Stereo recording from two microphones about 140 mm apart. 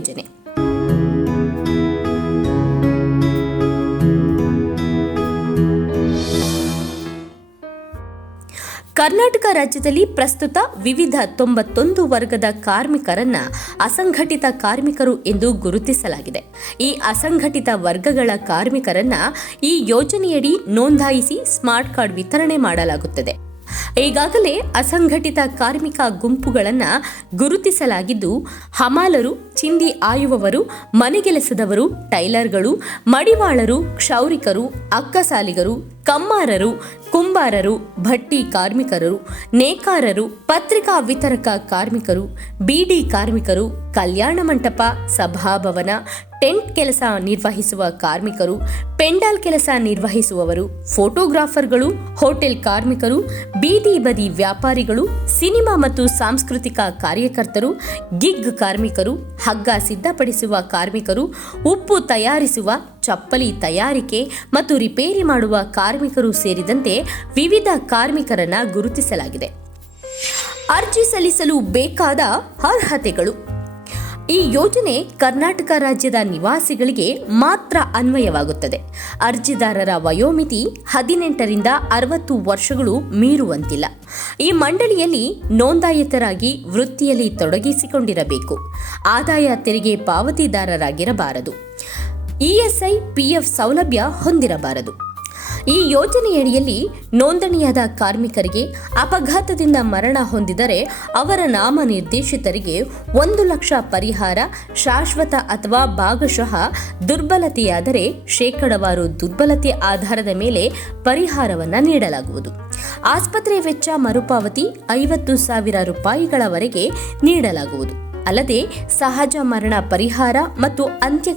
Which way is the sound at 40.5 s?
15° right (ahead or behind).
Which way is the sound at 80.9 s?
15° right (ahead or behind).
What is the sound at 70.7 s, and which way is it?
A woman's voice, 10° right (ahead or behind).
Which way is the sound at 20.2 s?
10° right (ahead or behind).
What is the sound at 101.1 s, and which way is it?
A woman's voice, 15° right (ahead or behind).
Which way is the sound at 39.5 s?
10° right (ahead or behind).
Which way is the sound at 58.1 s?
10° right (ahead or behind).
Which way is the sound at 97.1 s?
10° right (ahead or behind).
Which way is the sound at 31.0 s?
5° right (ahead or behind).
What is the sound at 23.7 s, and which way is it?
A woman's voice, 5° right (ahead or behind).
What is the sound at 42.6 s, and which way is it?
Speech, 10° right (ahead or behind).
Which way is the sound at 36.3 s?
5° right (ahead or behind).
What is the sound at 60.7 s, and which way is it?
A woman's voice, 15° right (ahead or behind).